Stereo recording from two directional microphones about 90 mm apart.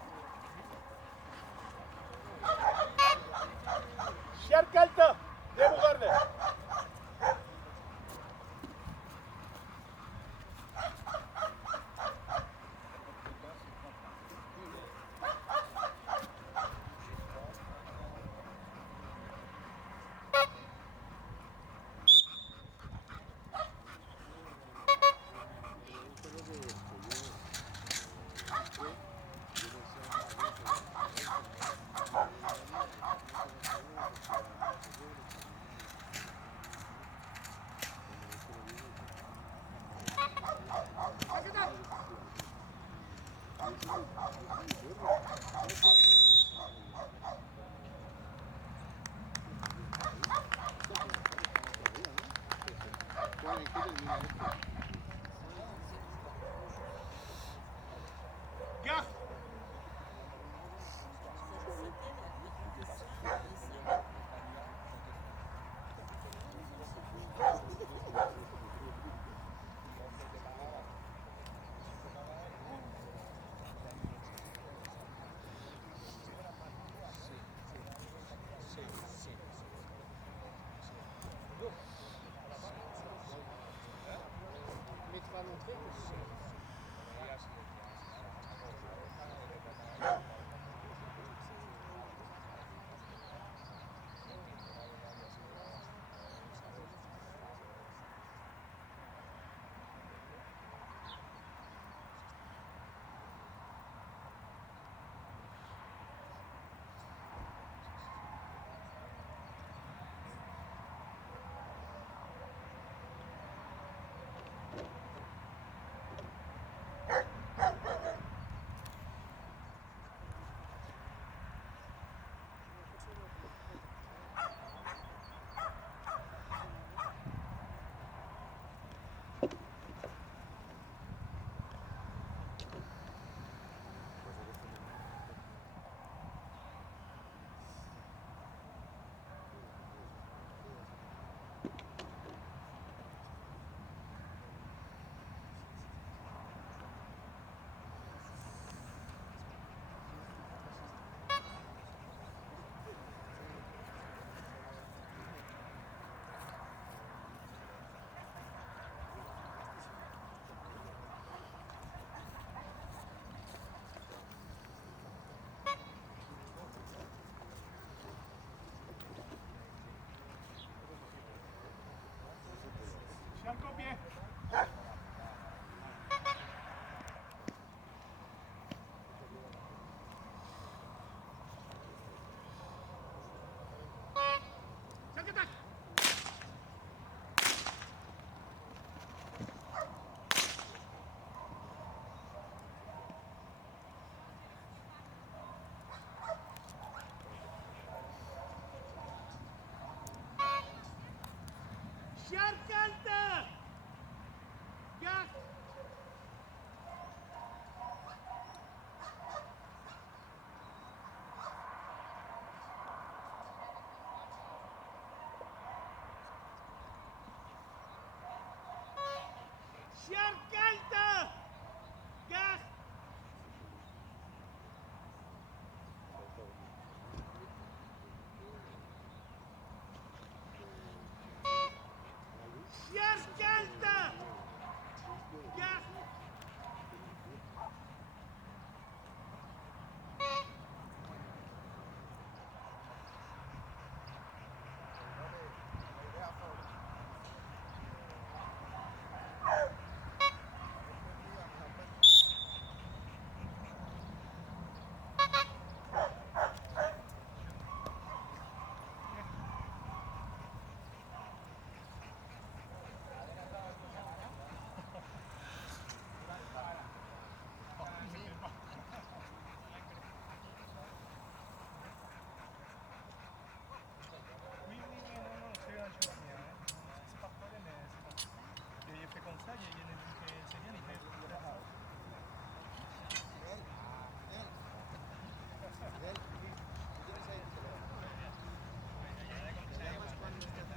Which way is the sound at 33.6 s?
Centre (ahead or behind).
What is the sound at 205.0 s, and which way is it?
Speech, 40° right (ahead or behind).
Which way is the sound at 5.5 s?
35° right (ahead or behind).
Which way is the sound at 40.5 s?
35° right (ahead or behind).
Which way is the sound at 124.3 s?
40° left (ahead or behind).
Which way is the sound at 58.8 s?
Centre (ahead or behind).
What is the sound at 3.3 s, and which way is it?
Bow-wow, 30° right (ahead or behind).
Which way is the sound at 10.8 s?
30° right (ahead or behind).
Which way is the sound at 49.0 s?
35° right (ahead or behind).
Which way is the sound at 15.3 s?
30° right (ahead or behind).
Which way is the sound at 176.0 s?
15° left (ahead or behind).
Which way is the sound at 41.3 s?
35° right (ahead or behind).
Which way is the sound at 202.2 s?
40° right (ahead or behind).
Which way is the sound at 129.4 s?
Centre (ahead or behind).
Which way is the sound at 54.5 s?
45° right (ahead or behind).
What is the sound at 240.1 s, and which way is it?
Vehicle, 10° left (ahead or behind).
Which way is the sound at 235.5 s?
40° right (ahead or behind).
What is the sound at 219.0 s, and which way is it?
Vehicle, 15° left (ahead or behind).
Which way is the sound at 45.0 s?
35° right (ahead or behind).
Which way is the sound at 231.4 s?
15° left (ahead or behind).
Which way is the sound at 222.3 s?
45° right (ahead or behind).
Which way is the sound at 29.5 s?
Centre (ahead or behind).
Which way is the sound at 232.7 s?
45° right (ahead or behind).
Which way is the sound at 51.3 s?
35° right (ahead or behind).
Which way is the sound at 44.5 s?
35° right (ahead or behind).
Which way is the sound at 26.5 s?
Centre (ahead or behind).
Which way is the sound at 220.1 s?
45° right (ahead or behind).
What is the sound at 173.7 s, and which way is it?
Vehicle, centre (ahead or behind).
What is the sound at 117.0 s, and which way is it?
Dog, 90° right.